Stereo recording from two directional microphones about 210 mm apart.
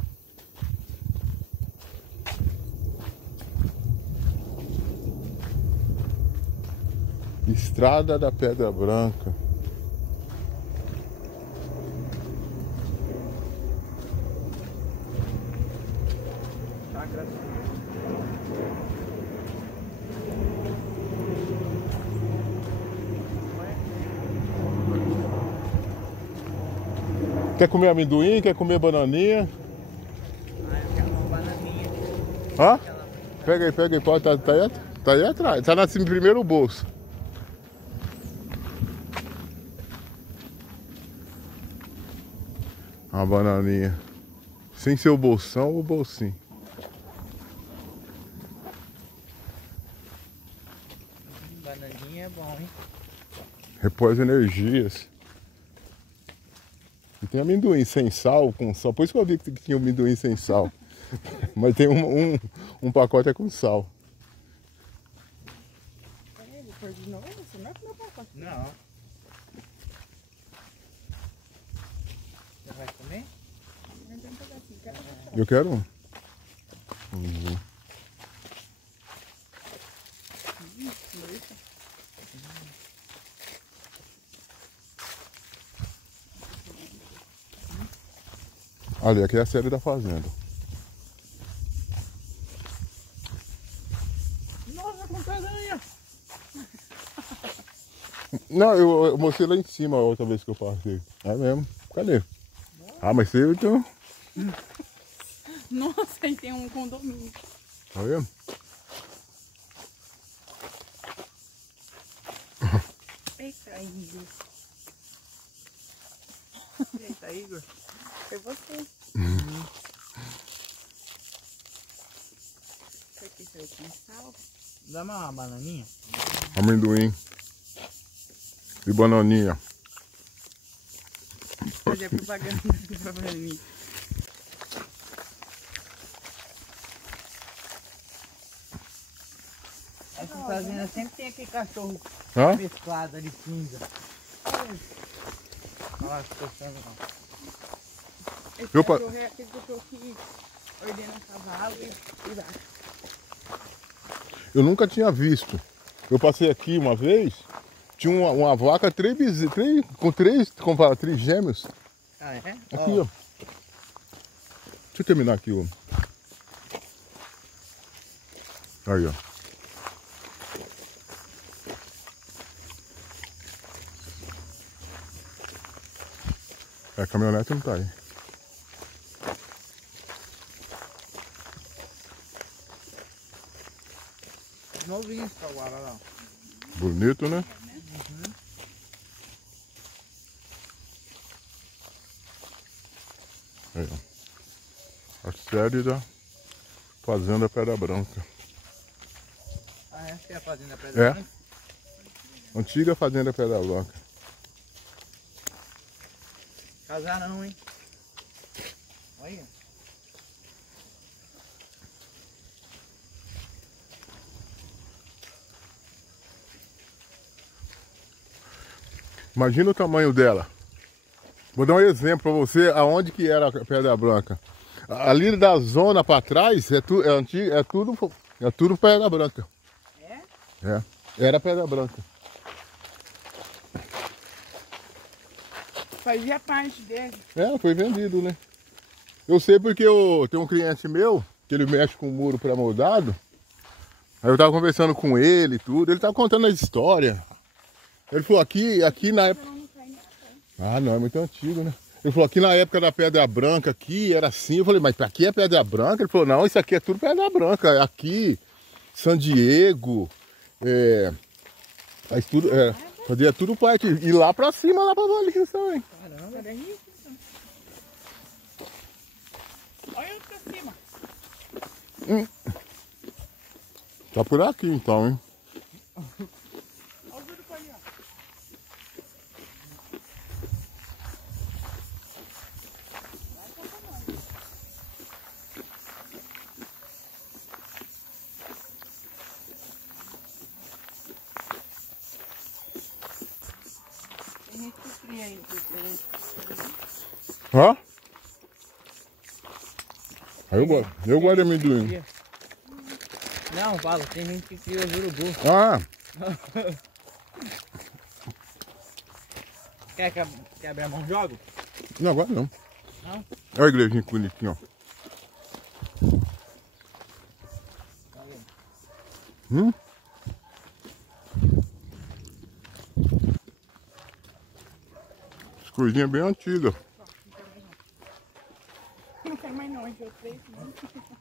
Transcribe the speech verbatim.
Estrada da Pedra Branca. Quer comer amendoim? Quer comer bananinha? Ah, eu quero uma bananinha. Hã? Pega aí, pega aí, pode, tá, tá, aí, tá aí atrás, tá no primeiro bolso. Uma bananinha. Sem ser o bolsão ou o bolsinho. Bananinha é bom, hein? Repõe as energias. E tem amendoim sem sal, com sal. Por isso que eu vi que tinha amendoim sem sal. Mas tem um, um, um pacote é com sal. Ele foi de novo? Você não é com meu pacote? Não. Você vai comer? Eu quero um. Uhum. Ali, aqui é a série da fazenda. Nossa, com aranha! Não, eu, eu mostrei lá em cima a outra vez que eu passei. É mesmo. Cadê? Ah, mas você então... Nossa, aí tem um condomínio. Tá vendo? Eita, Igor. Eita, Igor. Foi você. Uhum. Isso aqui foi com sal. Dá uma bananinha? Amendoim. E bananinha. Hoje é propaganda pra mim. Essa fazenda sempre tem aquele cachorro Hã? mesclado ali, cinza. Olha, coçando não. Esse eu cachorro é aquele cachorro que ordena cavalo e dá. Eu nunca tinha visto. Eu passei aqui uma vez, tinha uma, uma vaca três, três, com três, com três gêmeos. Ah, é? Aqui, ó. ó. Deixa eu terminar aqui, ó. There you go. É a caminhonete não tá aí. Novinho esse caguara lá. Bonito, né? Uhum. Aí, ó. A série da Fazenda Pedra Branca. Ah, essa é a Fazenda Pedra é. Branca? Antiga Fazenda Pedra Branca. Casarão, hein? Olha. Imagina o tamanho dela. Vou dar um exemplo para você aonde que era a Pedra Branca. Ali da zona para trás é, tu, é, antigo, é, tudo, é tudo Pedra Branca. É? É. Era Pedra Branca. Fazia parte dele. É, foi vendido, né? Eu sei porque eu tenho um cliente meu, que ele mexe com o muro pré-moldado. Aí eu tava conversando com ele e tudo, ele tava contando a história. Ele falou aqui, aqui na época... Ah, não, é muito antigo, né? Ele falou aqui na época da Pedra Branca aqui, era assim. Eu falei, mas aqui é Pedra Branca? Ele falou, não, isso aqui é tudo Pedra Branca. Aqui, San Diego, é... Faz tudo, é... Fazia tudo parte. E lá pra cima, lá pra Valinhos também. Caramba, é isso. Olha pra cima. Hum. Tá por aqui então, hein? Olha o vídeo pra ali, ó. Ó. Aí eu gosto. Eu gosto de amendoim. Não, fala, tem gente que cria urubu. Ah! Quer que quebre a mão de jogo? Não, agora não. Não? Olha a igrejinha que bonitinha, ó. Tá vendo? Hum? Coisinha bem antiga. Não quero mais não, hoje eu sei.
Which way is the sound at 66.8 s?
25° left (ahead or behind).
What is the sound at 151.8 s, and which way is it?
Speech, 50° right (ahead or behind).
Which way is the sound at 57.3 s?
40° left (ahead or behind).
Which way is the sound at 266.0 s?
55° left (ahead or behind).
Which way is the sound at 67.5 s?
35° left (ahead or behind).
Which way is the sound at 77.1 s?
25° left (ahead or behind).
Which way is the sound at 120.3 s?
25° right (ahead or behind).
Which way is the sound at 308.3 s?
40° right (ahead or behind).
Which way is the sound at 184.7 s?
40° right (ahead or behind).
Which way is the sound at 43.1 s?
10° left (ahead or behind).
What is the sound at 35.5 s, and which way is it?
Speech, centre (ahead or behind).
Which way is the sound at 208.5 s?
45° right (ahead or behind).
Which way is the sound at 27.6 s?
35° left (ahead or behind).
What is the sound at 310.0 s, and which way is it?
Speech, 45° right (ahead or behind).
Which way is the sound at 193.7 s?
5° right (ahead or behind).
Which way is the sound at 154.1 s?
10° left (ahead or behind).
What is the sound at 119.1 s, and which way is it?
Dog, 5° left (ahead or behind).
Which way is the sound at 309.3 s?
25° right (ahead or behind).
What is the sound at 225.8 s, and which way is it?
Speech, 25° left (ahead or behind).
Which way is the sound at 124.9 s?
25° left (ahead or behind).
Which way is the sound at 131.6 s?
30° left (ahead or behind).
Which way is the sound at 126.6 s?
10° right (ahead or behind).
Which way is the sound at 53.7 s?
15° left (ahead or behind).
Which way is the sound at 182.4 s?
35° right (ahead or behind).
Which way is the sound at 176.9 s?
10° left (ahead or behind).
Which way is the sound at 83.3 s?
50° left (ahead or behind).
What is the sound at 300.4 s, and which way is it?
Speech, 45° right (ahead or behind).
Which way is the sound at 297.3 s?
10° left (ahead or behind).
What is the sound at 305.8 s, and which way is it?
Speech, 50° right (ahead or behind).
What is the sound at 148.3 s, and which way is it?
Walk, centre (ahead or behind).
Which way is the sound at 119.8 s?
Centre (ahead or behind).